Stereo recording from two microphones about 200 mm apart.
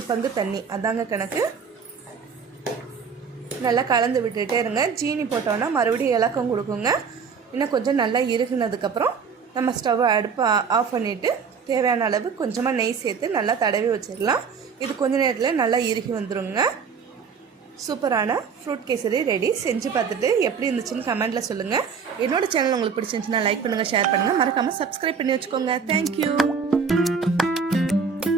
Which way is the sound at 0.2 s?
20° right (ahead or behind).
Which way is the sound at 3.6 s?
20° right (ahead or behind).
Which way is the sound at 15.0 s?
20° right (ahead or behind).